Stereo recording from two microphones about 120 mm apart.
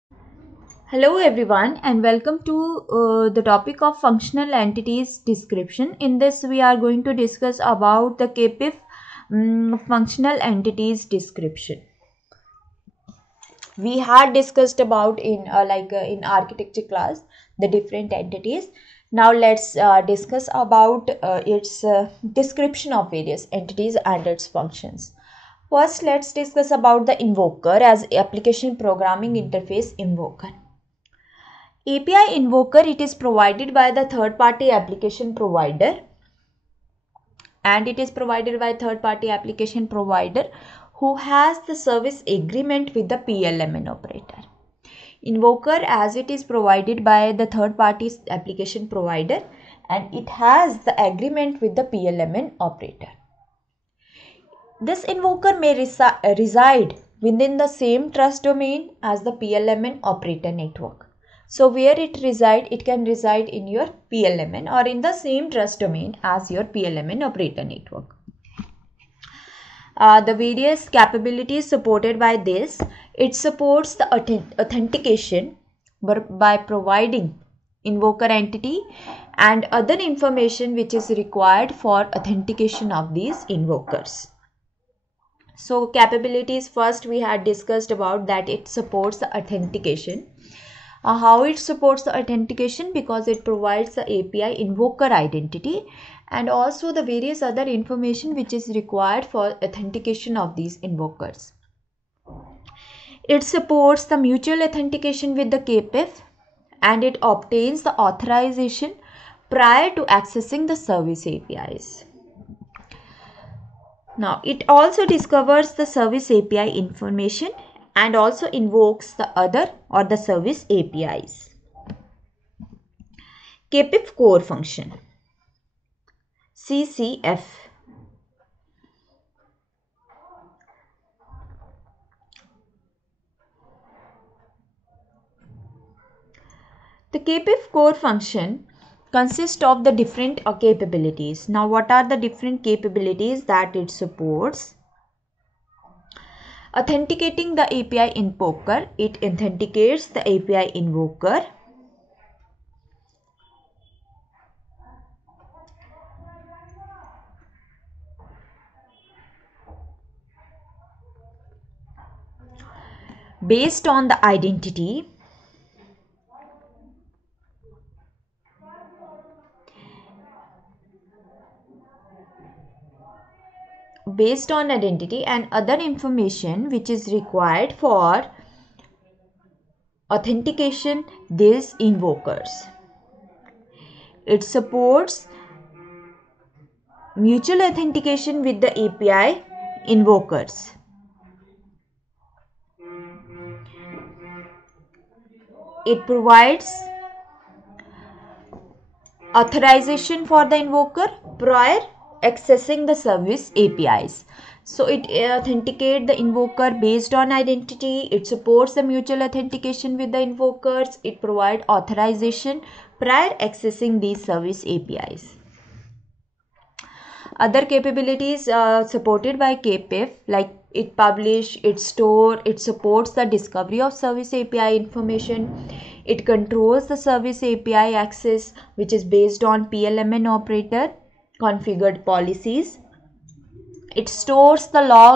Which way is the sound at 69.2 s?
Centre (ahead or behind).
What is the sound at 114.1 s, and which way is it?
A woman's voice, 5° left (ahead or behind).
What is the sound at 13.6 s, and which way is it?
A woman's voice, 5° left (ahead or behind).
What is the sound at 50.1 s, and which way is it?
A woman's voice, 20° left (ahead or behind).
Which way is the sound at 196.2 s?
5° left (ahead or behind).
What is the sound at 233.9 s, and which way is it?
Speech, 5° left (ahead or behind).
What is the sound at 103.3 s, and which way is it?
A woman's voice, 5° left (ahead or behind).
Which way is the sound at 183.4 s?
5° left (ahead or behind).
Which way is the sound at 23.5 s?
5° left (ahead or behind).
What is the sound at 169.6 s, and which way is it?
Music, 5° left (ahead or behind).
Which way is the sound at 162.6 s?
5° left (ahead or behind).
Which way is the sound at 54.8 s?
5° left (ahead or behind).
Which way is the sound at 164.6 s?
5° left (ahead or behind).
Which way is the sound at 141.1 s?
5° left (ahead or behind).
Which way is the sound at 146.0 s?
5° left (ahead or behind).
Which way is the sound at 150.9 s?
20° right (ahead or behind).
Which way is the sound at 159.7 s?
30° right (ahead or behind).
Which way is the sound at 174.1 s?
5° left (ahead or behind).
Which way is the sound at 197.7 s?
5° left (ahead or behind).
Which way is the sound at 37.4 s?
5° left (ahead or behind).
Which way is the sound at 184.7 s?
5° left (ahead or behind).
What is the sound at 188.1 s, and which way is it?
A woman's voice, 5° left (ahead or behind).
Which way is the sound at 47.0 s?
10° left (ahead or behind).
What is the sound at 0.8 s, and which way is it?
A woman's voice, 5° left (ahead or behind).